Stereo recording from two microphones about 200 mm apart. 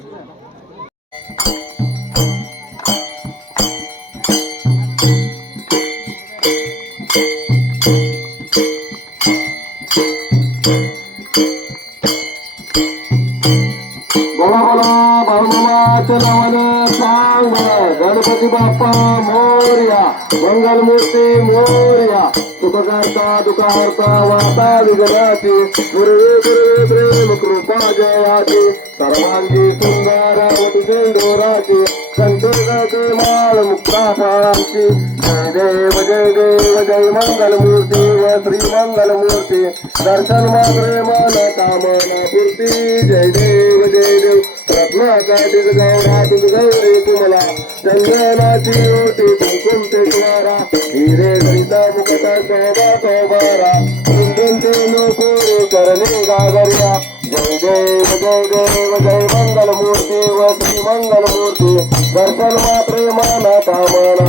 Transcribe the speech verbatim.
गणपती बाप्पा मोरया, मंगलमूर्ती मोरया, सुखकर्ता दुःखहर्ता वार्ता विघ्नाची, गुरुवे गुरुवे प्रेम कृपा जयाची, सर्वांगी सुंदर तुझे डोराची, संतोषाची माळ मुक्ताफळांची, जय देव जय देव जय मंगलमूर्ती व श्री मंगलमूर्ती, दर्शन मात्रे मन कामना पूर्ती, जय देव जय देव रत्नाकाठीच गौरा तुझ गौरी कुमला, चंदनाची ओटी कुंकुम तेश्वरा, हिरे गणिता मुखता शोभा शोभारा, कुंकुमचे नोकोरे करणे गागर्या, जय देव जय देव जय मंगलमूर्ती व श्री मंगलमूर्ती, दर्शन मात्रे माना कामना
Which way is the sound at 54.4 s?
45° left (ahead or behind).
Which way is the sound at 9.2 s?
40° left (ahead or behind).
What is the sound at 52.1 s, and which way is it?
Music, 60° left (ahead or behind).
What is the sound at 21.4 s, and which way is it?
Music, 40° left (ahead or behind).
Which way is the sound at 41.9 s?
60° left (ahead or behind).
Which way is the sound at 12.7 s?
35° left (ahead or behind).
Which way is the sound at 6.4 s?
40° left (ahead or behind).